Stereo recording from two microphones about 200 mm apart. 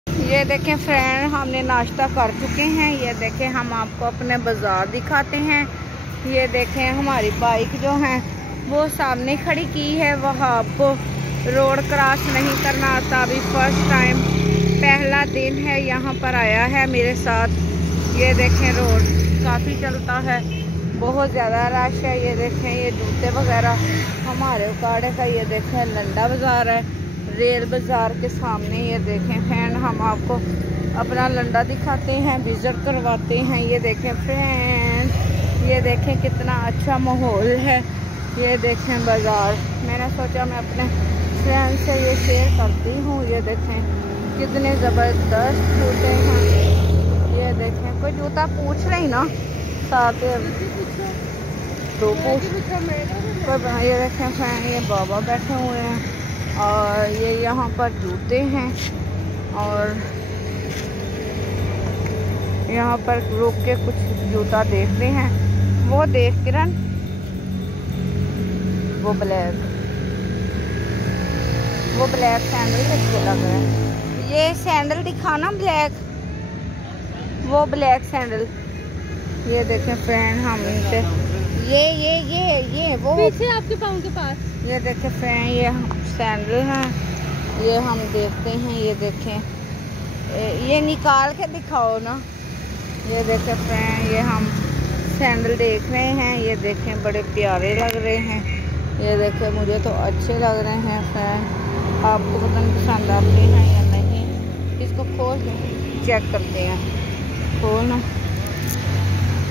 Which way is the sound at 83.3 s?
25° left (ahead or behind).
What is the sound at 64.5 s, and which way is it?
Speech, 10° right (ahead or behind).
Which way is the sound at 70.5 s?
55° right (ahead or behind).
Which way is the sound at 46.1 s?
50° right (ahead or behind).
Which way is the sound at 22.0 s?
10° right (ahead or behind).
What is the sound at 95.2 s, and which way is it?
Speech, 10° right (ahead or behind).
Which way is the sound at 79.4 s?
15° right (ahead or behind).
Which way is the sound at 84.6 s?
10° right (ahead or behind).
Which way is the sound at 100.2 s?
20° left (ahead or behind).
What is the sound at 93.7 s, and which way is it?
Speech, centre (ahead or behind).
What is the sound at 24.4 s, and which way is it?
Speech, 20° right (ahead or behind).